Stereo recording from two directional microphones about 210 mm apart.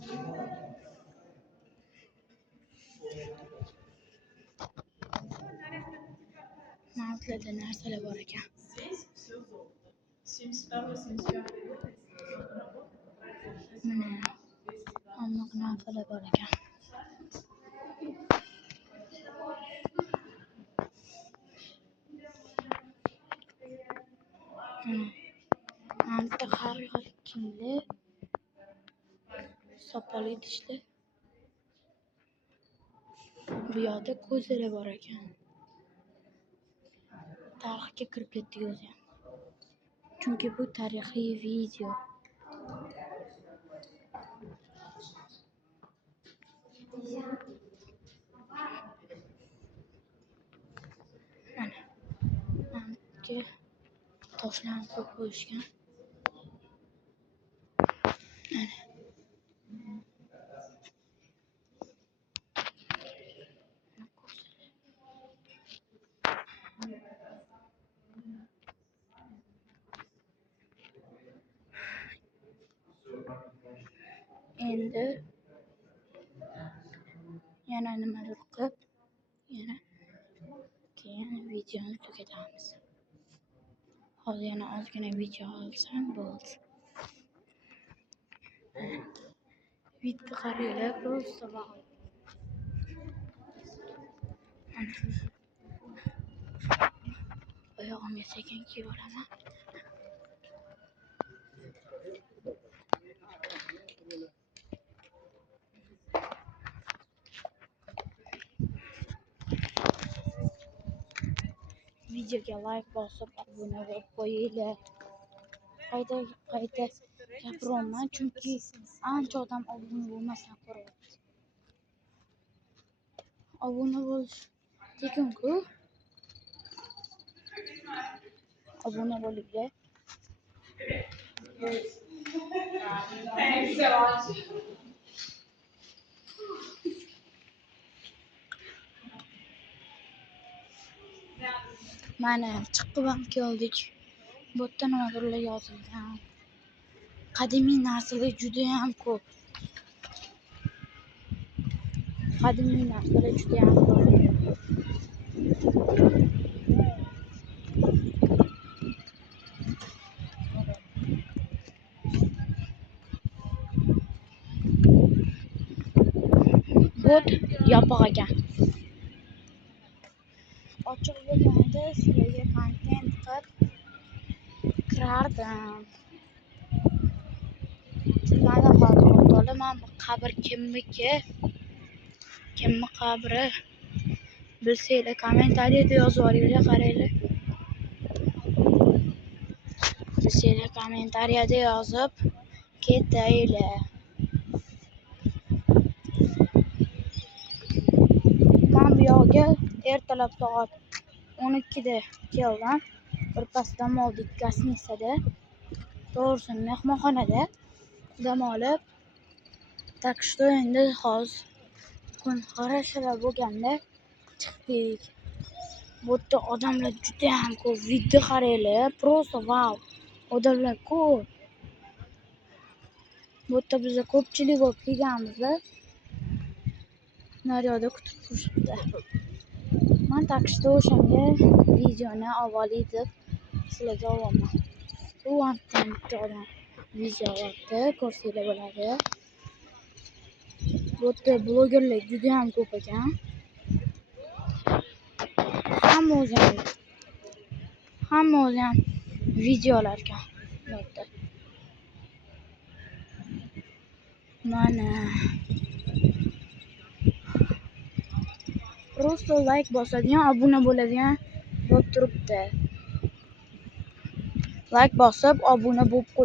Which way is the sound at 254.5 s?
Centre (ahead or behind).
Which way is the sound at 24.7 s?
20° right (ahead or behind).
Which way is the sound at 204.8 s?
5° right (ahead or behind).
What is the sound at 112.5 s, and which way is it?
A woman's voice, 10° right (ahead or behind).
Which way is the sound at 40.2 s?
15° right (ahead or behind).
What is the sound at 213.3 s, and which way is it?
Speech, 20° right (ahead or behind).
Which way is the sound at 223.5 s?
5° right (ahead or behind).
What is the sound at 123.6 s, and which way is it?
A woman's voice, 20° right (ahead or behind).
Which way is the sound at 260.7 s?
15° left (ahead or behind).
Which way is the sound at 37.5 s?
30° right (ahead or behind).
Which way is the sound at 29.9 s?
25° right (ahead or behind).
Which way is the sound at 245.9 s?
15° right (ahead or behind).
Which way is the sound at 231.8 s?
5° right (ahead or behind).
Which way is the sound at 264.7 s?
5° right (ahead or behind).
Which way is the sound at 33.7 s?
30° right (ahead or behind).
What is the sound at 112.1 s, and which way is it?
Speech, 35° right (ahead or behind).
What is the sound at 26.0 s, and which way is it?
Whispering, 5° left (ahead or behind).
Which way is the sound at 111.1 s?
55° left (ahead or behind).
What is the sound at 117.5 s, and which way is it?
A woman's voice, 25° right (ahead or behind).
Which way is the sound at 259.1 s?
10° right (ahead or behind).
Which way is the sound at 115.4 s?
15° right (ahead or behind).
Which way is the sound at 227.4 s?
Centre (ahead or behind).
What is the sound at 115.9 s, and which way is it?
A woman's voice, 15° right (ahead or behind).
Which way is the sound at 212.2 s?
10° right (ahead or behind).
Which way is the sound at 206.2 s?
5° right (ahead or behind).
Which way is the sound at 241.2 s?
15° right (ahead or behind).